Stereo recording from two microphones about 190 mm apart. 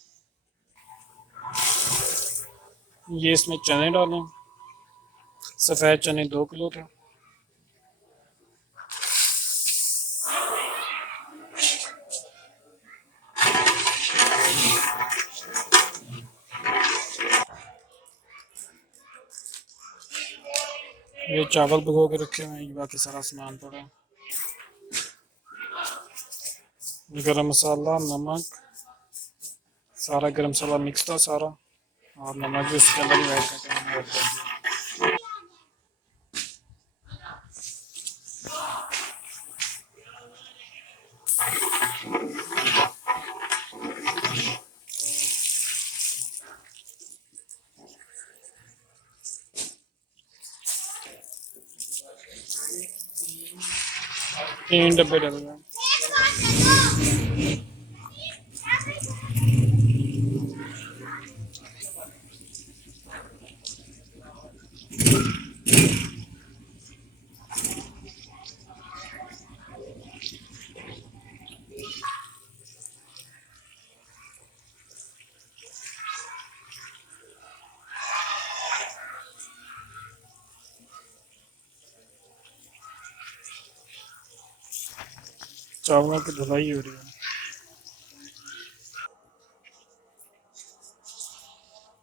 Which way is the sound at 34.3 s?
15° left (ahead or behind).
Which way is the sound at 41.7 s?
15° left (ahead or behind).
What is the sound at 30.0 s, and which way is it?
Speech, centre (ahead or behind).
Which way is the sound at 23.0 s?
Centre (ahead or behind).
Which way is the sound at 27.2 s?
Centre (ahead or behind).